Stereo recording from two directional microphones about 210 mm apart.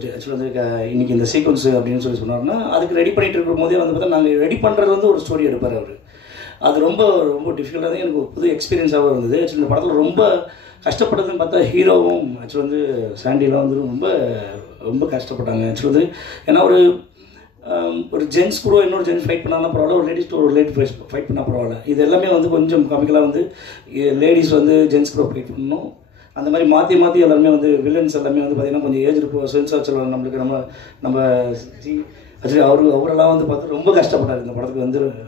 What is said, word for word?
ஆக்சுவலாக வந்து இன்றைக்கி இந்த சீக்வன்ஸ் அப்படின்னு சொல்லி சொன்னார்னா அதுக்கு ரெடி பண்ணிகிட்டு இருக்கும் போதே வந்து பார்த்தா நாங்கள் ரெடி பண்ணுறது வந்து ஒரு ஸ்டோரி எடுப்பார் அவர். அது ரொம்ப ரொம்ப டிஃபிகல்ட்டாக தான் எனக்கு ஒரு புது எக்ஸ்பீரியன்ஸாகவும் இருந்தது. ஆக்சுவலி இந்த படத்தில் ரொம்ப கஷ்டப்பட்டதுன்னு பார்த்தா ஹீரோவும் ஆக்சுவலி வந்து சாண்டிலாம் வந்து ரொம்ப ரொம்ப கஷ்டப்பட்டாங்க. ஆக்சுவலி வந்து ஏன்னா ஒரு ஒரு ஜென்ஸ் கூட இன்னொரு ஜென்ஸ் ஃபைட் பண்ணாலும் பரவாயில்ல, ஒரு லேடிஸ் ஒரு லேடி ஃபைட் பண்ணால் பரவாயில்ல. இது எல்லாமே வந்து கொஞ்சம் காமிக்கலாக வந்து லேடிஸ் வந்து ஜென்ஸ் கூட ஃபைட் பண்ணணும். அந்த மாதிரி மாற்றி மாற்றி எல்லாருமே வந்து வில்லன்ஸ் எல்லாமே வந்து பார்த்திங்கன்னா கொஞ்சம் ஏஜ் பர்சன்ஸ் ஆக்சுவலாக நம்மளுக்கு நம்ம நம்ம ஆக்சுவலி அவரு அவரெல்லாம் வந்து பார்த்து ரொம்ப கஷ்டப்பட்டார் இந்த படத்துக்கு வந்து.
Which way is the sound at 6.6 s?
55° right (ahead or behind).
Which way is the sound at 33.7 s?
55° right (ahead or behind).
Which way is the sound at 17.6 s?
55° right (ahead or behind).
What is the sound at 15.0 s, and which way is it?
Speech, 55° right (ahead or behind).